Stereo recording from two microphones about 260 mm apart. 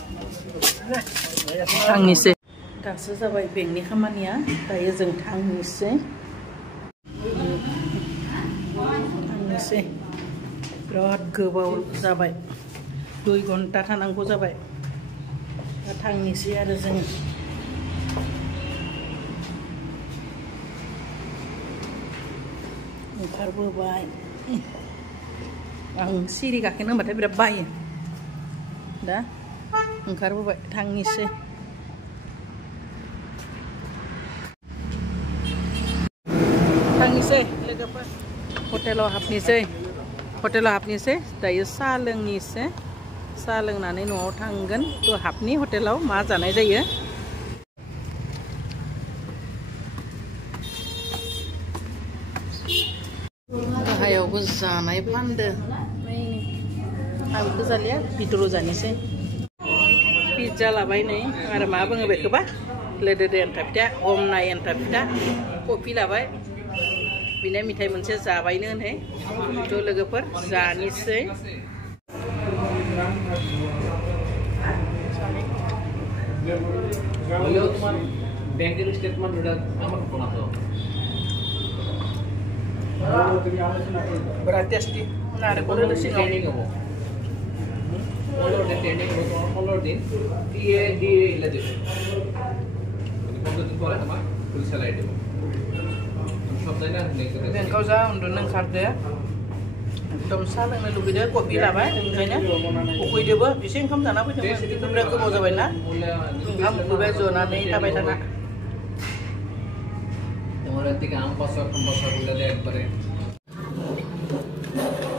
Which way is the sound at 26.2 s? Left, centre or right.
Centre.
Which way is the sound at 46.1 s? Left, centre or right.
Centre.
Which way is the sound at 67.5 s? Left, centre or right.
Centre.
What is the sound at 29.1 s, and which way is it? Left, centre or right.
A woman's voice, centre.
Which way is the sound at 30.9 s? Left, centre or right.
Centre.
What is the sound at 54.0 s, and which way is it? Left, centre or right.
Speech, centre.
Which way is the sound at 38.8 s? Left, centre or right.
Centre.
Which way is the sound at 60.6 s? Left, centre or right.
Centre.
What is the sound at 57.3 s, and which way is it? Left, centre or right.
Speech, centre.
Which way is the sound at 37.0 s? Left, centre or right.
Centre.